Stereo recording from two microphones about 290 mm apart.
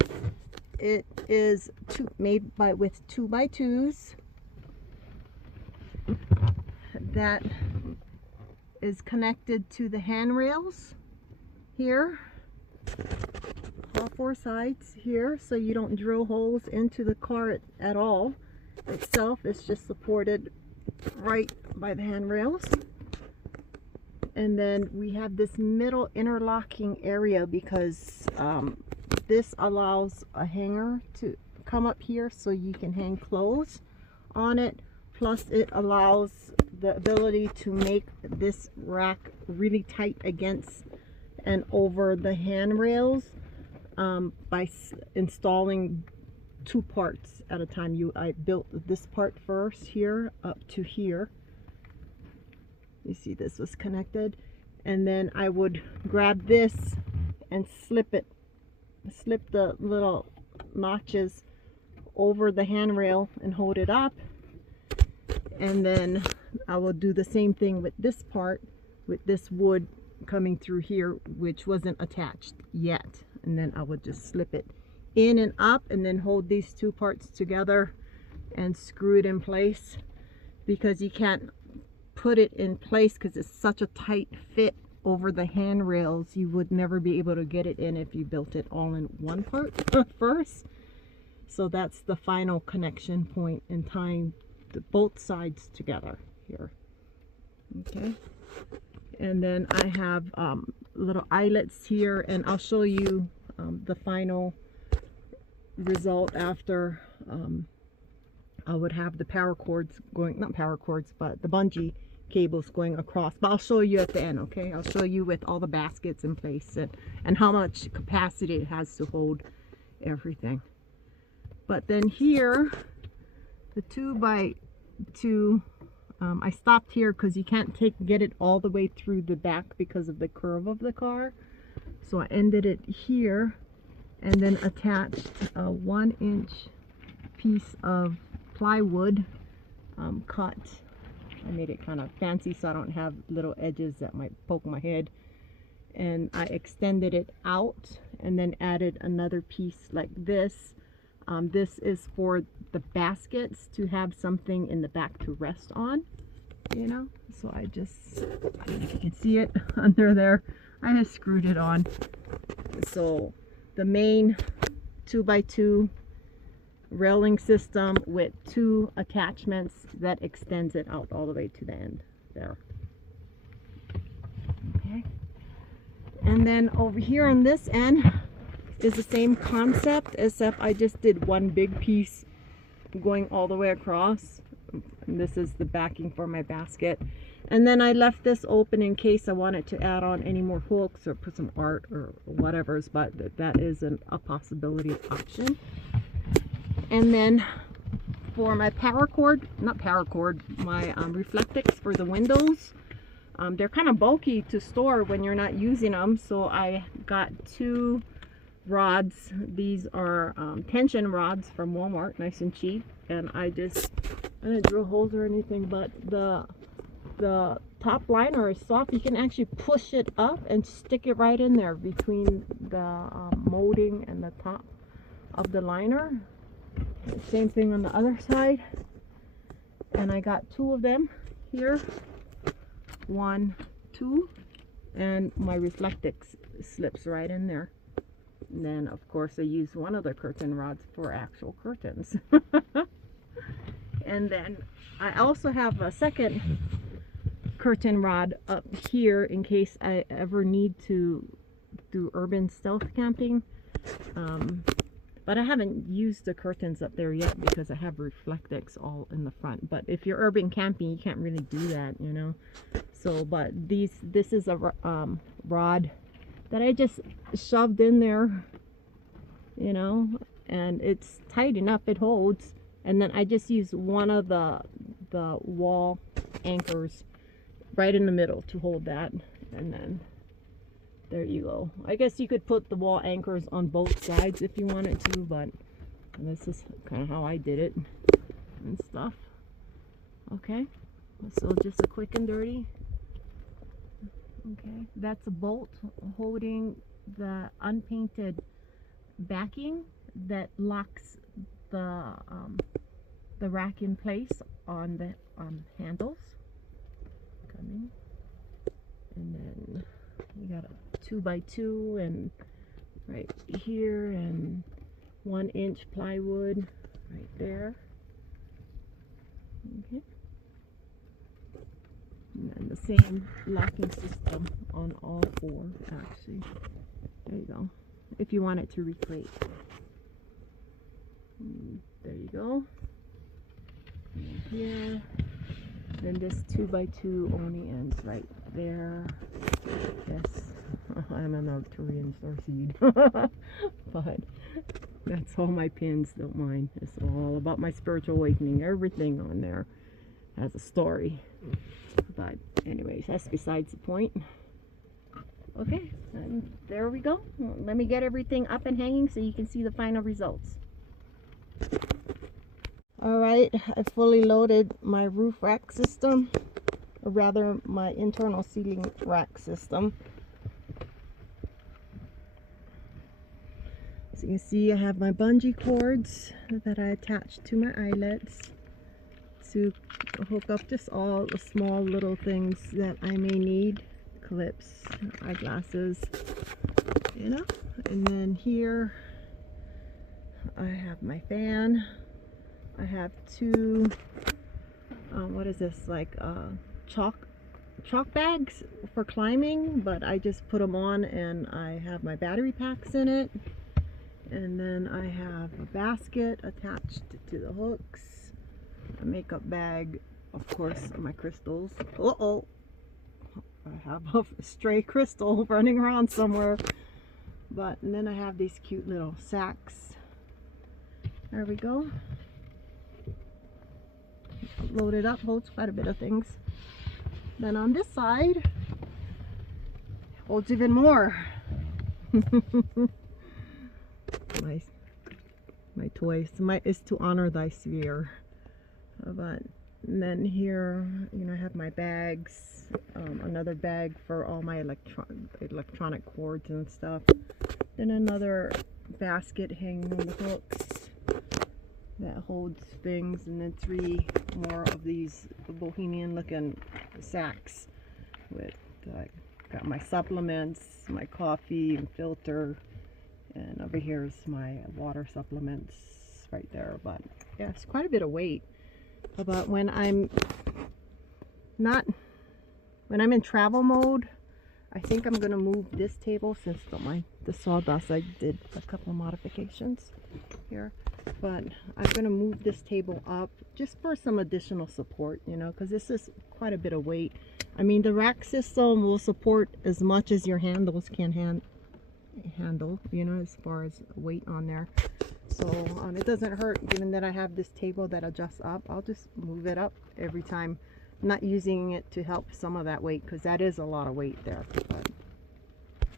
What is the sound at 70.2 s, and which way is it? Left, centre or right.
Speech, left.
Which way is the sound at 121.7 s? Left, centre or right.
Left.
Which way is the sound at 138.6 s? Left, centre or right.
Left.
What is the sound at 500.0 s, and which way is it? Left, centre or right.
Speech, left.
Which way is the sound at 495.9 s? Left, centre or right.
Left.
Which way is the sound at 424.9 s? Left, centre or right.
Left.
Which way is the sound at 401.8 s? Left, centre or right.
Left.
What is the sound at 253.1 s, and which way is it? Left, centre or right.
A woman's voice, left.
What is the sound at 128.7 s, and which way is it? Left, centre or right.
Speech, left.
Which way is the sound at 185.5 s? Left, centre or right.
Left.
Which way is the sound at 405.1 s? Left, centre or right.
Left.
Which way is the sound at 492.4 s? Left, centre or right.
Left.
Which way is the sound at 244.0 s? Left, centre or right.
Left.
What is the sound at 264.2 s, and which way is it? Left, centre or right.
Speech, left.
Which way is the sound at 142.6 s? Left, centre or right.
Left.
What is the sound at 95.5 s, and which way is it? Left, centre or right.
Speech, centre.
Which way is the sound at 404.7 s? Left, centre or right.
Left.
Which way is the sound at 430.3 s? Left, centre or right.
Left.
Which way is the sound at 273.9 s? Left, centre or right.
Left.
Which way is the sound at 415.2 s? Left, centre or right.
Left.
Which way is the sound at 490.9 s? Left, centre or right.
Left.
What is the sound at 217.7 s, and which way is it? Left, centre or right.
Speech, left.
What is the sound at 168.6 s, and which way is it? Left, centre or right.
Speech, left.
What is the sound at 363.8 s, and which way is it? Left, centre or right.
Speech, left.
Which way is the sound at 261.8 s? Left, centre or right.
Left.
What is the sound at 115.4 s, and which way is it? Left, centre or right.
Speech, left.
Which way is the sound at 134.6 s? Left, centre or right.
Left.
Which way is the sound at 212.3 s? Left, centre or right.
Left.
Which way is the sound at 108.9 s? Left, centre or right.
Left.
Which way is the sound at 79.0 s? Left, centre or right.
Left.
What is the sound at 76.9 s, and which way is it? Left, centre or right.
Speech, left.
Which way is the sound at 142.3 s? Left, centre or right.
Left.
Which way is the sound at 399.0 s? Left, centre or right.
Centre.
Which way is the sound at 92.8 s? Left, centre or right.
Left.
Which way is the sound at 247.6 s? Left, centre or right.
Left.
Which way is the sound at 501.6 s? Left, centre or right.
Left.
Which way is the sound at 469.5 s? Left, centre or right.
Left.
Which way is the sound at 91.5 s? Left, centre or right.
Left.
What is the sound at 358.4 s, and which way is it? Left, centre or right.
Speech, left.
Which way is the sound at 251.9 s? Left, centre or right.
Left.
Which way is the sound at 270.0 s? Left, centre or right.
Left.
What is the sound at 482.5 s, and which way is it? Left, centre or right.
Speech, centre.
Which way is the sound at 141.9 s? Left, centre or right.
Left.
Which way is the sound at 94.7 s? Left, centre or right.
Left.